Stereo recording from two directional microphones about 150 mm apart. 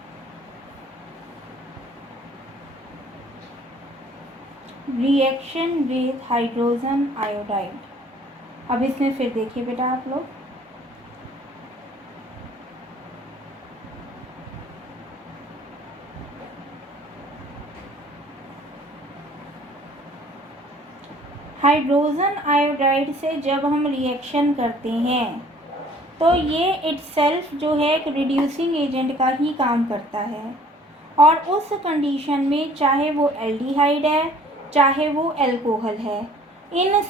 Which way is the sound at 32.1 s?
40° right (ahead or behind).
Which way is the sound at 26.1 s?
40° right (ahead or behind).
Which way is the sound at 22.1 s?
50° right (ahead or behind).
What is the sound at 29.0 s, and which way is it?
A woman's voice, 40° right (ahead or behind).